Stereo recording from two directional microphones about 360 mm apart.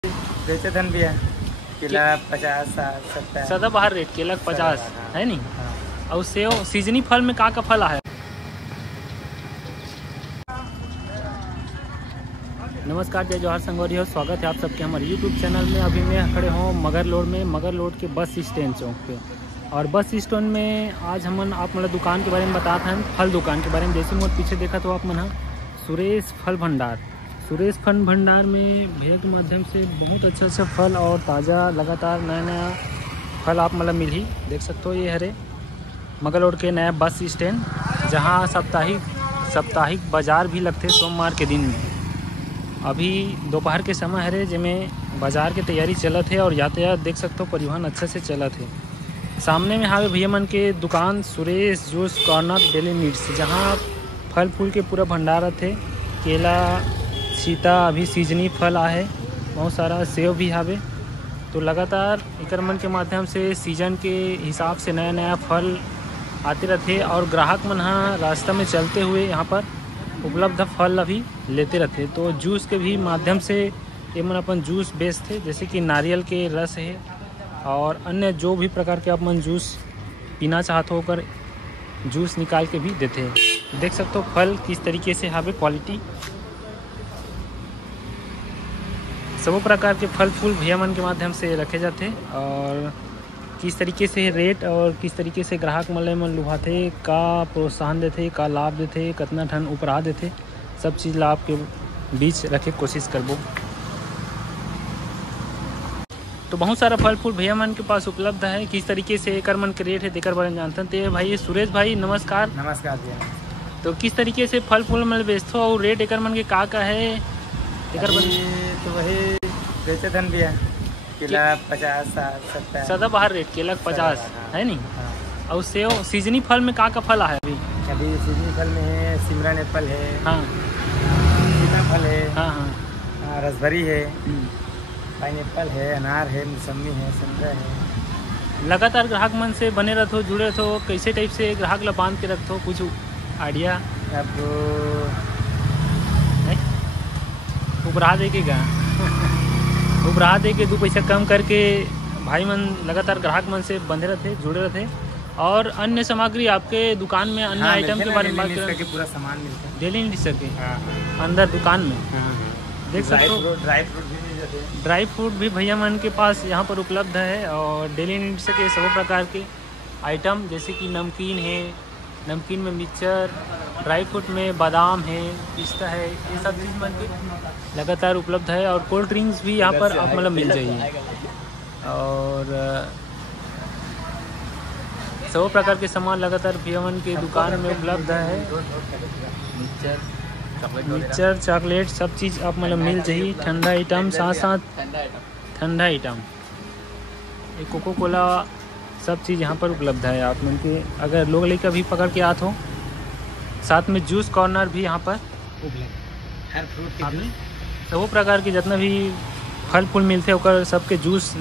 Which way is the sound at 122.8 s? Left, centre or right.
Centre.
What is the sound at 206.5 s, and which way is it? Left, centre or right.
Speech, centre.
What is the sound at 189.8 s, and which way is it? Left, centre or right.
Speech, right.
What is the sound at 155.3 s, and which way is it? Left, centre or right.
Speech, centre.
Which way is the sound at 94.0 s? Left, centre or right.
Centre.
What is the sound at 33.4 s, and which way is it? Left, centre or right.
Speech, centre.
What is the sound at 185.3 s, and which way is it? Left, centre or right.
Speech, centre.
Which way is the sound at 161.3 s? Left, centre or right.
Centre.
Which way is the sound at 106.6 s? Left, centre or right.
Centre.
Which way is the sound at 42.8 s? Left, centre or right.
Centre.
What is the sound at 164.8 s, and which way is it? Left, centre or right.
Speech, centre.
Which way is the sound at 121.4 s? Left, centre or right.
Centre.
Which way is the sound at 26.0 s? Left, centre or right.
Centre.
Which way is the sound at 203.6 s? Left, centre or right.
Centre.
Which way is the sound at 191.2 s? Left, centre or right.
Centre.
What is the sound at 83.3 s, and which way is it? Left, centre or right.
Vehicle, right.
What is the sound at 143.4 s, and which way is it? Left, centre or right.
Speech, centre.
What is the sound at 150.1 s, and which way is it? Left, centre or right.
Speech, centre.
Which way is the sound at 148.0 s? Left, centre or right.
Centre.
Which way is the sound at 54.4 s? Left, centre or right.
Centre.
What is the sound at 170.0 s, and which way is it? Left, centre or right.
Speech, centre.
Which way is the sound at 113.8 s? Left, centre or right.
Centre.